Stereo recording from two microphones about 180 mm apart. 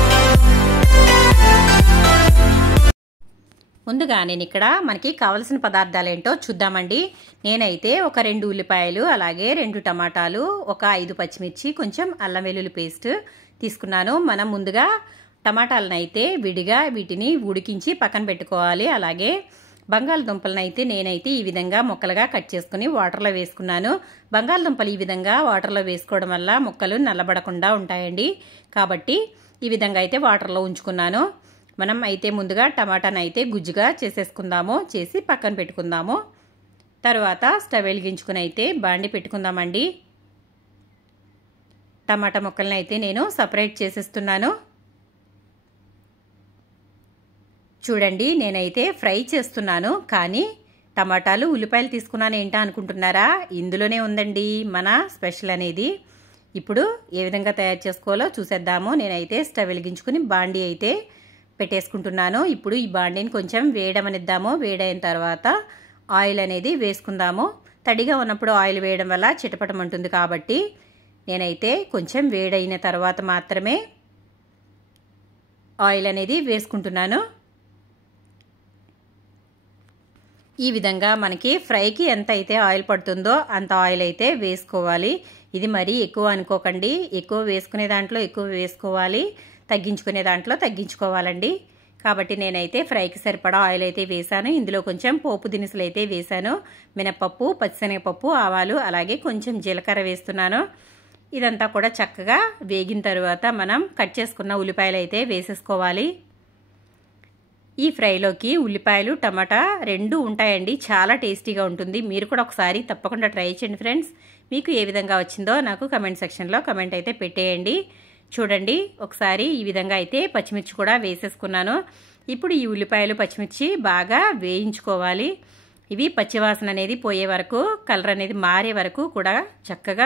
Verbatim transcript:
ముందుగా నేను ఇక్కడ మనకి కావాల్సిన పదార్థాలు ఏంటో చూద్దామండి. నేనైతే ఒక రెండు ఉల్లిపాయలు, అలాగే రెండు టమాటాలు, ఒక ఐదు పచ్చిమిర్చి, కొంచెం అల్లం వెల్లుల్లి పేస్ట్ తీసుకున్నాను. మనం ముందుగా టమాటాలను అయితే విడిగా వీటిని ఉడికించి పక్కన పెట్టుకోవాలి. అలాగే బంగాళదుంపలను అయితే నేనైతే ఈ విధంగా ముక్కలుగా కట్ చేసుకుని వాటర్లో వేసుకున్నాను. బంగాళదుంపలు ఈ విధంగా వాటర్లో వేసుకోవడం వల్ల ముక్కలు నల్లబడకుండా ఉంటాయండి. కాబట్టి ఈ విధంగా అయితే వాటర్లో ఉంచుకున్నాను. మనం అయితే ముందుగా టమాటాను అయితే గుజ్జుగా చేసేసుకుందాము, చేసి పక్కన పెట్టుకుందాము. తర్వాత స్టవ్ వెలిగించుకుని అయితే బాండి పెట్టుకుందామండి. టమాటా ముక్కలను అయితే నేను సపరేట్ చేసేస్తున్నాను. చూడండి, నేనైతే ఫ్రై చేస్తున్నాను, కానీ టమాటాలు ఉల్లిపాయలు తీసుకున్నాను ఏంటా అనుకుంటున్నారా? ఇందులోనే ఉందండి మన స్పెషల్ అనేది. ఇప్పుడు ఏ విధంగా తయారు చేసుకోవాలో చూసేద్దాము. నేనైతే స్టవ్ వెలిగించుకుని బాండి అయితే పెట్టేసుకుంటున్నాను. ఇప్పుడు ఈ బాండీని కొంచెం వేయడమనిద్దాము. వేడైన తర్వాత ఆయిల్ అనేది వేసుకుందాము. తడిగా ఉన్నప్పుడు ఆయిల్ వేయడం వల్ల చిటపటం ఉంటుంది, కాబట్టి నేనైతే కొంచెం వేడైన తర్వాత మాత్రమే ఆయిల్ అనేది వేసుకుంటున్నాను. ఈ విధంగా మనకి ఫ్రైకి ఎంత అయితే ఆయిల్ పడుతుందో అంత ఆయిల్ అయితే వేసుకోవాలి. ఇది మరీ ఎక్కువ అనుకోకండి. ఎక్కువ వేసుకునే దాంట్లో ఎక్కువ వేసుకోవాలి, తగ్గించుకునే దాంట్లో తగ్గించుకోవాలండి. కాబట్టి నేనైతే ఫ్రైకి సరిపడా ఆయిల్ అయితే వేసాను. ఇందులో కొంచెం పోపు దినుసులు అయితే వేసాను. మినపప్పు, పచ్చిశనగపప్పు, ఆవాలు, అలాగే కొంచెం జీలకర్ర వేస్తున్నాను. ఇదంతా కూడా చక్కగా వేగిన తర్వాత మనం కట్ చేసుకున్న ఉల్లిపాయలు అయితే వేసేసుకోవాలి. ఈ ఫ్రైలోకి ఉల్లిపాయలు, టమాటా రెండు ఉంటాయండి. చాలా టేస్టీగా ఉంటుంది. మీరు కూడా ఒకసారి తప్పకుండా ట్రై చేయండి ఫ్రెండ్స్. మీకు ఏ విధంగా వచ్చిందో నాకు కమెంట్ సెక్షన్లో కమెంట్ అయితే పెట్టేయండి. చూడండి, ఒకసారి ఈ విధంగా అయితే పచ్చిమిర్చి కూడా వేసేసుకున్నాను. ఇప్పుడు ఈ ఉల్లిపాయలు, పచ్చిమిర్చి బాగా వేయించుకోవాలి. ఇవి పచ్చివాసన అనేది పోయే వరకు, కలర్ అనేది మారే వరకు కూడా చక్కగా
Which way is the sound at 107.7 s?
15° right (ahead or behind).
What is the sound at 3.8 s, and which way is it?
A woman's voice, 30° right (ahead or behind).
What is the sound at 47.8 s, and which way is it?
A woman's voice, 20° right (ahead or behind).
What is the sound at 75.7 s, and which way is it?
A woman's voice, 20° right (ahead or behind).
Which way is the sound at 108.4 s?
15° right (ahead or behind).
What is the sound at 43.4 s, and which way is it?
A woman's voice, 20° right (ahead or behind).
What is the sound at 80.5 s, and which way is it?
A woman's voice, 20° right (ahead or behind).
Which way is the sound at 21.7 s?
20° right (ahead or behind).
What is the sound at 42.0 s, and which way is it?
Speech, 20° right (ahead or behind).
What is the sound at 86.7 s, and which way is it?
A woman's voice, 20° right (ahead or behind).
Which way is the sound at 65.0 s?
20° right (ahead or behind).